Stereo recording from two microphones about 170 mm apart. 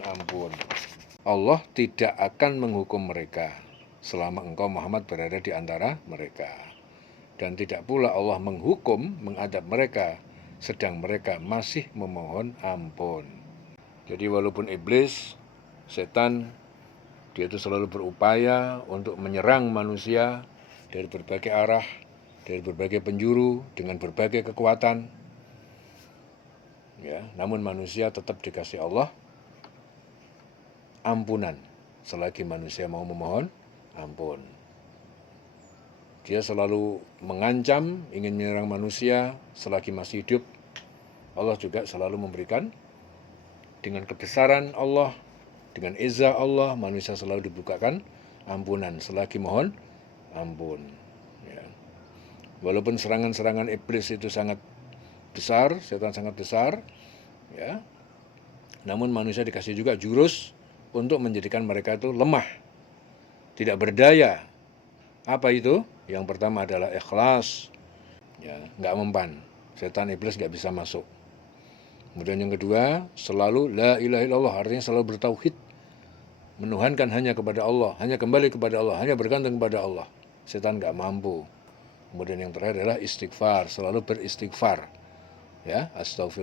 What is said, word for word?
ampun. Allah tidak akan menghukum mereka selama engkau Muhammad berada di antara mereka. Dan tidak pula Allah menghukum, mengadab mereka sedang mereka masih memohon ampun. Jadi walaupun iblis, setan, dia itu selalu berupaya untuk menyerang manusia dari berbagai arah, dari berbagai penjuru, dengan berbagai kekuatan. Ya, namun manusia tetap dikasih Allah ampunan selagi manusia mau memohon ampun. Dia selalu mengancam, ingin menyerang manusia selagi masih hidup. Allah juga selalu memberikan dengan kebesaran Allah, dengan izah Allah, manusia selalu dibukakan ampunan selagi mohon ampun. Ya. Walaupun serangan-serangan iblis itu sangat besar, setan sangat besar, ya, namun manusia dikasih juga jurus untuk menjadikan mereka itu lemah, tidak berdaya. Apa itu? Yang pertama adalah ikhlas, ya, nggak mempan. Setan iblis nggak bisa masuk. Kemudian yang kedua, selalu la ilaha illallah, artinya selalu bertauhid, menuhankan hanya kepada Allah, hanya kembali kepada Allah, hanya bergantung kepada Allah. Setan nggak mampu. Kemudian yang terakhir adalah istighfar, selalu beristighfar, ya, astagfirullah.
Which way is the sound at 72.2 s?
30° left (ahead or behind).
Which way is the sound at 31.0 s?
35° left (ahead or behind).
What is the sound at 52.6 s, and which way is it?
A man's voice, 35° left (ahead or behind).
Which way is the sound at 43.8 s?
40° left (ahead or behind).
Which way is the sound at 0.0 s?
40° left (ahead or behind).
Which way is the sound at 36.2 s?
30° left (ahead or behind).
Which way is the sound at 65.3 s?
40° left (ahead or behind).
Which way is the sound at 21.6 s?
40° left (ahead or behind).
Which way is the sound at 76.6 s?
40° left (ahead or behind).